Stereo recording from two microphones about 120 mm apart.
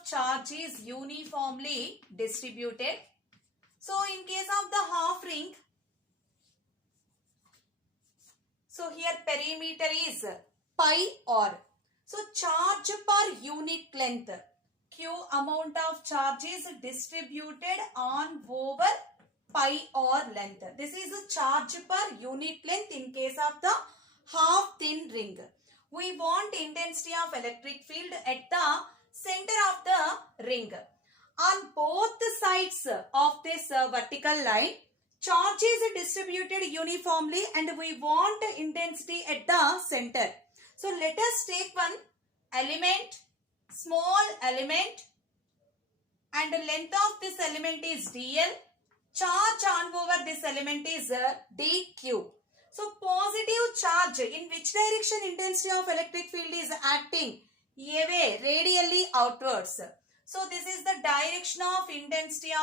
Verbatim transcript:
charge is uniformly distributed. So in case of the half ring, so here perimeter is pi r. So charge per unit length, Q amount of charge is distributed on over pi r length. This is a charge per unit length in case of the half thin ring. We want intensity of electric field at the center of the ring. On both sides of this uh, vertical line, charge is distributed uniformly and we want intensity at the center. So let us take one element, small element, and the length of this element is dl. Charge on over this element is uh, dq. So positive charge, in which direction intensity of electric field is acting? Away, radially outwards. So this is the direction of intensity of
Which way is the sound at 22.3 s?
40° right (ahead or behind).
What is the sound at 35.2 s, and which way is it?
A woman's voice, 10° right (ahead or behind).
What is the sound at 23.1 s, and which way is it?
Speech, 25° right (ahead or behind).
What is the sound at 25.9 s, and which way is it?
A woman's voice, 10° right (ahead or behind).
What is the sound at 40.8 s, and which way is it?
A woman's voice, 10° right (ahead or behind).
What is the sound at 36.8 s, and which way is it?
Speech, 20° right (ahead or behind).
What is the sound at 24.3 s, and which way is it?
A woman's voice, 35° right (ahead or behind).